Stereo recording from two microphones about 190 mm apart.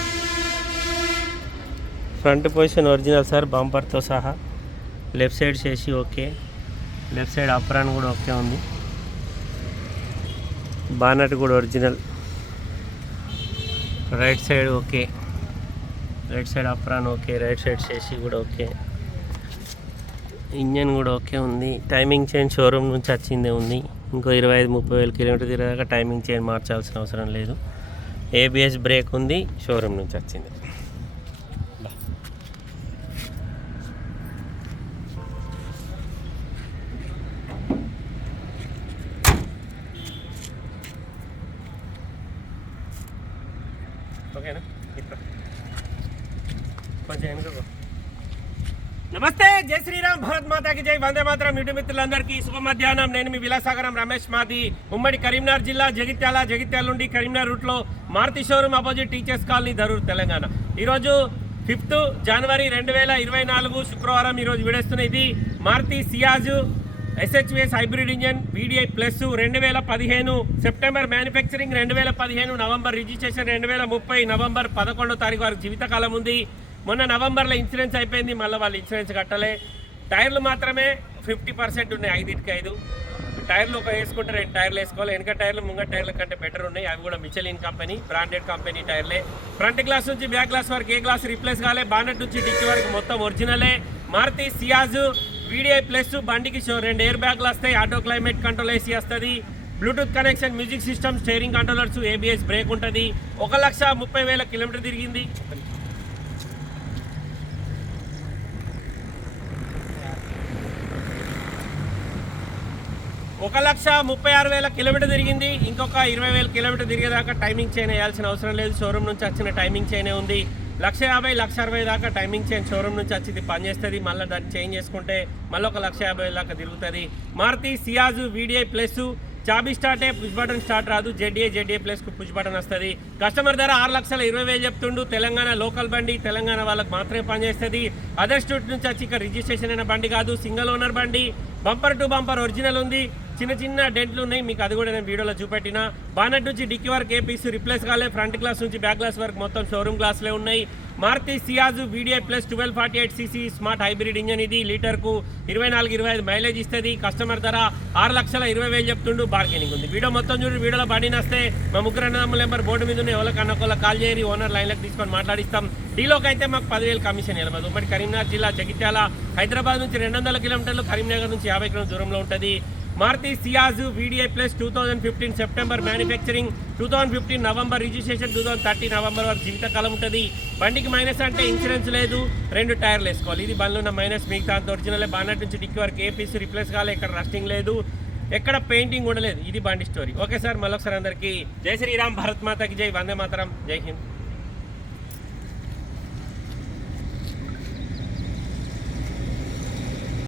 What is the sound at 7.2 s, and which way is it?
Speech, centre (ahead or behind).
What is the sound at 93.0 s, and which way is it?
Speech, 5° right (ahead or behind).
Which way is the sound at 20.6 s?
Centre (ahead or behind).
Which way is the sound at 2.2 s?
5° right (ahead or behind).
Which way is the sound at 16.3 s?
Centre (ahead or behind).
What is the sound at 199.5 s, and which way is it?
Vehicle, 75° right (ahead or behind).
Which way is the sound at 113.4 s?
10° right (ahead or behind).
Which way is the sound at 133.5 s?
5° right (ahead or behind).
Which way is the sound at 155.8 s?
5° right (ahead or behind).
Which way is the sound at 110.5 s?
Centre (ahead or behind).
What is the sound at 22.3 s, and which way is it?
Speech, 10° right (ahead or behind).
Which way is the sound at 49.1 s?
10° right (ahead or behind).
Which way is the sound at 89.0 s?
5° right (ahead or behind).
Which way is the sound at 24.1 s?
15° left (ahead or behind).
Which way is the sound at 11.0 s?
10° right (ahead or behind).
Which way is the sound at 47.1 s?
10° right (ahead or behind).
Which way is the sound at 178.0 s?
10° right (ahead or behind).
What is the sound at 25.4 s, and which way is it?
Speech, centre (ahead or behind).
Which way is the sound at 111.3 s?
Centre (ahead or behind).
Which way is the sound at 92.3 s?
65° right (ahead or behind).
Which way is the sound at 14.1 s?
5° right (ahead or behind).